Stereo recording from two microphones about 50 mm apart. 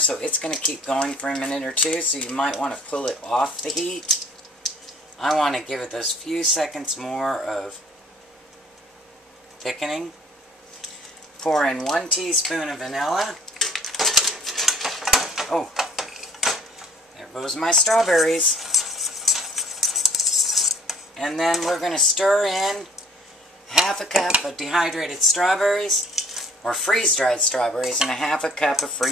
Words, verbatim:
So it's going to keep going for a minute or two, so you might want to pull it off the heat. I want to give it those few seconds more of thickening. Pour in one teaspoon of vanilla. Oh, there goes my strawberries. And then we're going to stir in half a cup of dehydrated strawberries, or freeze-dried strawberries, and a half a cup of freeze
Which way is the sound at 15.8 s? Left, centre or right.
Centre.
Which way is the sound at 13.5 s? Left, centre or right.
Centre.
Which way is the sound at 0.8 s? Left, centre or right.
Left.